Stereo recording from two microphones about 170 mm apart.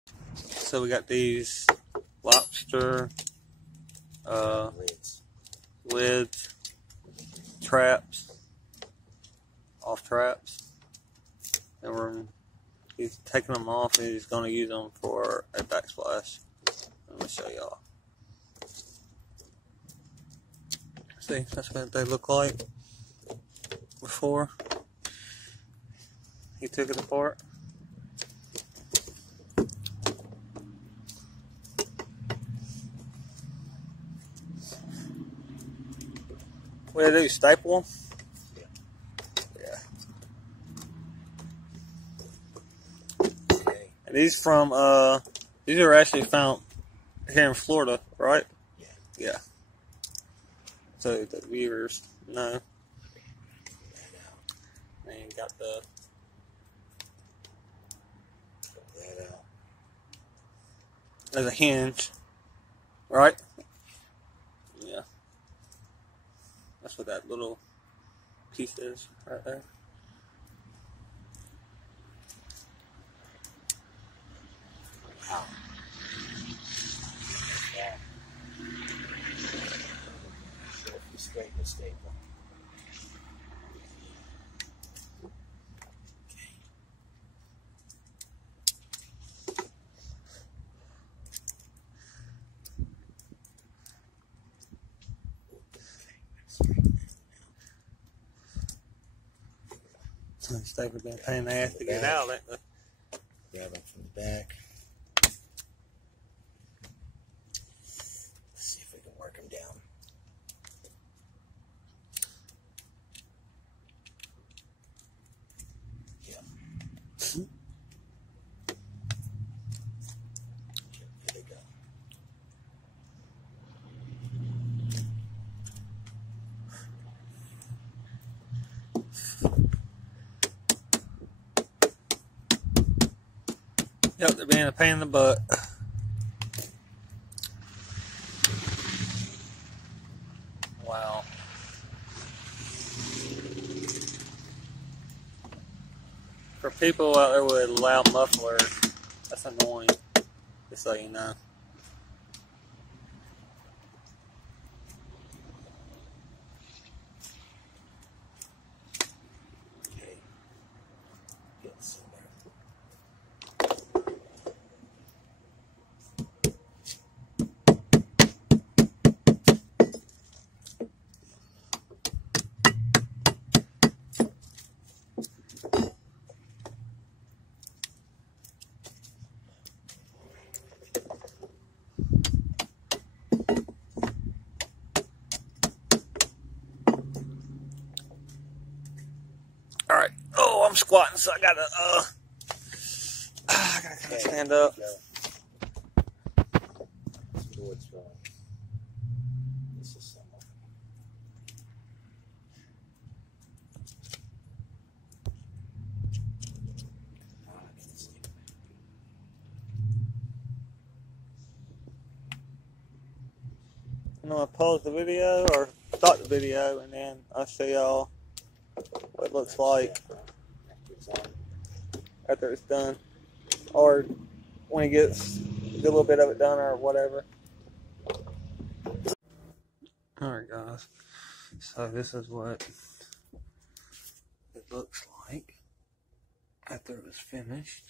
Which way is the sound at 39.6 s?
25° left (ahead or behind).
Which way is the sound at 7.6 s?
10° left (ahead or behind).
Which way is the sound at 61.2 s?
5° left (ahead or behind).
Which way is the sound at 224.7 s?
10° left (ahead or behind).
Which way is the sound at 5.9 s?
10° left (ahead or behind).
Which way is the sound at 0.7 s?
Centre (ahead or behind).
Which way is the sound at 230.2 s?
15° right (ahead or behind).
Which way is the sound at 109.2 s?
50° left (ahead or behind).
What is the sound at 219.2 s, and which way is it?
Speech, 5° left (ahead or behind).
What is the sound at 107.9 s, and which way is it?
Printer, 60° left (ahead or behind).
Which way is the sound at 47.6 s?
10° left (ahead or behind).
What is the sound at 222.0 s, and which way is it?
Speech, 15° left (ahead or behind).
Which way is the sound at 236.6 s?
10° right (ahead or behind).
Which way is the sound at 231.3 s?
Centre (ahead or behind).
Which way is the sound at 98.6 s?
10° left (ahead or behind).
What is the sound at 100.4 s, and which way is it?
Speech, 20° left (ahead or behind).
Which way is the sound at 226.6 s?
30° left (ahead or behind).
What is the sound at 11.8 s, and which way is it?
Speech, 10° left (ahead or behind).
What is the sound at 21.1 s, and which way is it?
Speech, 10° right (ahead or behind).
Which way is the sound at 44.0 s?
15° left (ahead or behind).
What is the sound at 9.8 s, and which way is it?
Speech, 15° left (ahead or behind).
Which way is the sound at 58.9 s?
55° left (ahead or behind).